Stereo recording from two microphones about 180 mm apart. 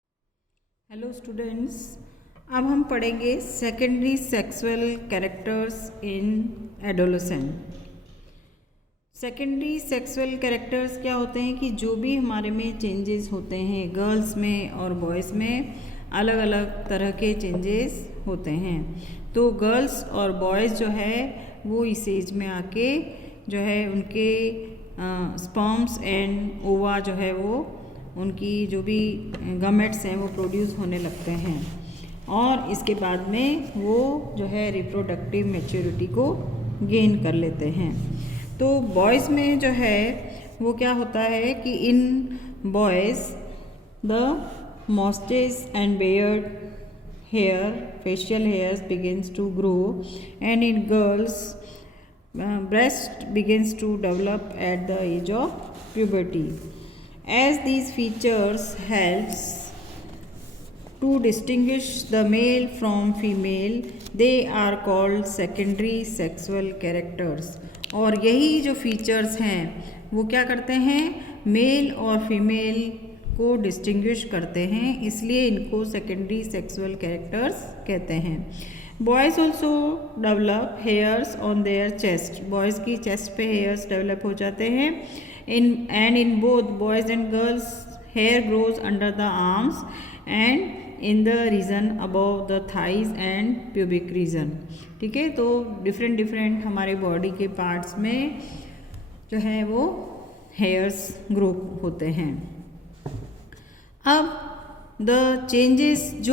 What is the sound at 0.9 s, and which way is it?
A woman's voice, 45° left (ahead or behind).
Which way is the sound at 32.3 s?
40° left (ahead or behind).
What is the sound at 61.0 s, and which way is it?
A woman's voice, 40° left (ahead or behind).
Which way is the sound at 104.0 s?
45° left (ahead or behind).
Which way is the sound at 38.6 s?
50° left (ahead or behind).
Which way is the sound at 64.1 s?
45° left (ahead or behind).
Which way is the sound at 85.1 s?
45° left (ahead or behind).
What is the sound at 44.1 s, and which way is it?
A woman's voice, 30° left (ahead or behind).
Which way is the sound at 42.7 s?
45° left (ahead or behind).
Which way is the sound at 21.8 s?
40° left (ahead or behind).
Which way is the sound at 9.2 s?
45° left (ahead or behind).